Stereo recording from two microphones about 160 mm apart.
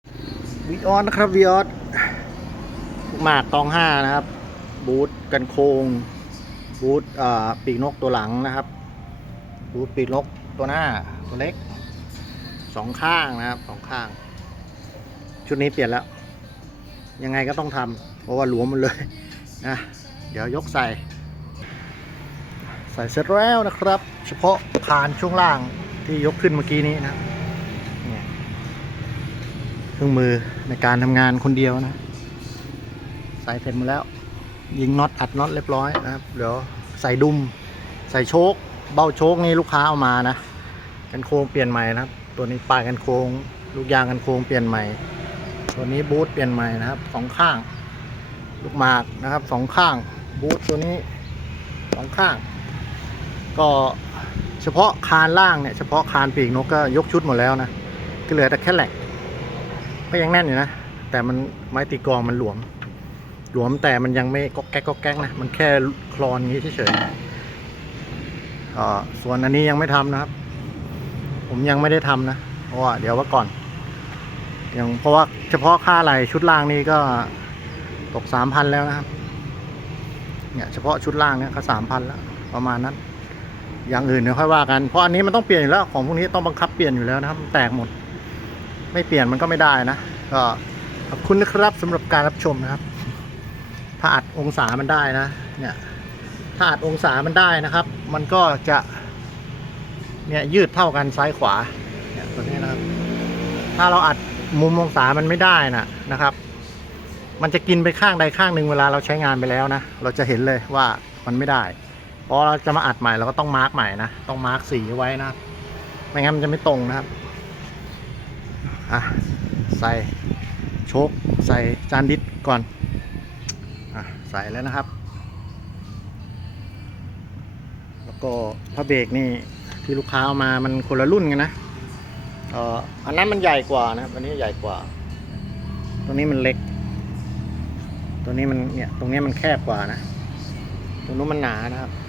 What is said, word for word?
วีออสนะครับวีออสหมากตองห้านะครับบูทกันโค้งบูทอ่าปีกนกตัวหลังนะครับบูทปีกนกตัวหน้าตัวเล็กสองข้างนะครับสองข้างชุดนี้เปลี่ยนแล้วยังไงก็ต้องทำเพราะว่าหลวมมันเลยนะเดี๋ยวยกใส่ใส่เสร็จแล้วนะครับเฉพาะคานช่วงล่างที่ยกขึ้นเมื่อกี้นี้นะเนี่ยเครื่องมือในการทำงานคนเดียวนะใส่เสร็จหมดแล้วยิงน็อตอัดน็อตเรียบร้อยนะครับเดี๋ยวใส่ดุมใส่โชคเบ้าโชคนี่ลูกค้าเอามานะกันโค้งเปลี่ยนใหม่นะครับตัวนี้ปลายกันโค้งลูกยางกันโค้งเปลี่ยนใหม่ตัวนี้บูทเปลี่ยนใหม่นะครับสองข้างลูกหมากนะครับสองข้างบูทตัวนี้สองข้างก็เฉพาะคานล่างเนี่ยเฉพาะคานปีกนกก็ยกชุดหมดแล้วนะก็เหลือแต่แค่แหลกก็ยังแน่นอยู่นะแต่มันไม้ตีกองมันหลวมหลวมแต่มันยังไม่ก๊อกแก๊กก๊อกแก๊กนะมันแค่คลอนงี้เฉยๆอ่าส่วนอันนี้ยังไม่ทำนะครับผมยังไม่ได้ทำนะเพราะว่าเดี๋ยวว่าก่อนอย่างเพราะว่าเฉพาะค่าไหลชุดล่างนี้ก็ตกสามพันแล้วนะครับเนี่ยเฉพาะชุดล่างเนี่ยก็สามพันแล้วประมาณนั้นอย่างอื่นเดี๋ยวค่อยว่ากันเพราะอันนี้มันต้องเปลี่ยนอยู่แล้วของพวกนี้ต้องบังคับเปลี่ยนอยู่แล้วนะครับแตกหมดไม่เปลี่ยนมันก็ไม่ได้นะก็ขอบคุณนะครับสำหรับการรับชมนะครับถ้าอัดองศามันได้นะเนี่ยถ้าอัดองศามันได้นะครับมันก็จะเนี่ยยืดเท่ากันซ้ายขวาเนี่ยตัวนี้นะครับถ้าเราอัดมุมองศามันไม่ได้นะนะครับมันจะกินไปข้างใดข้างหนึ่งเวลาเราใช้งานไปแล้วนะเราจะเห็นเลยว่ามันไม่ได้พอเราจะมาอัดใหม่เราก็ต้องมาร์กใหม่นะต้องมาร์กสีไว้นะไม่งั้นมันจะไม่ตรงนะครับอ่ะใส่โชคใส่จานดิสก่อนอ่ะใส่แล้วนะครับแล้วก็พระเบรกนี่ที่ลูกค้าเอามามันคนละรุ่นกันนะเอ่ออันนั้นมันใหญ่กว่านะอันนี้ใหญ่กว่าตัวนี้มันเล็กตัวนี้มันเนี่ยตรงนี้มันแคบกว่านะตรงนู้นมันหนานะครับ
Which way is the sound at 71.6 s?
20° left (ahead or behind).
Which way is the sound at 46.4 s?
15° right (ahead or behind).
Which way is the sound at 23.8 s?
25° left (ahead or behind).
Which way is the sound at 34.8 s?
40° left (ahead or behind).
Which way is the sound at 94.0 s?
15° left (ahead or behind).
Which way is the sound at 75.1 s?
15° left (ahead or behind).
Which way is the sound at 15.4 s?
10° left (ahead or behind).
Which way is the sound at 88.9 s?
20° left (ahead or behind).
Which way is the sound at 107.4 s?
10° left (ahead or behind).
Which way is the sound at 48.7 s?
15° left (ahead or behind).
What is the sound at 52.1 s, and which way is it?
Speech, 20° left (ahead or behind).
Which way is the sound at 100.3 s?
10° left (ahead or behind).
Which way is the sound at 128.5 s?
10° left (ahead or behind).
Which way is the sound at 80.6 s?
25° left (ahead or behind).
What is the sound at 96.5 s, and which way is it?
Speech, 5° right (ahead or behind).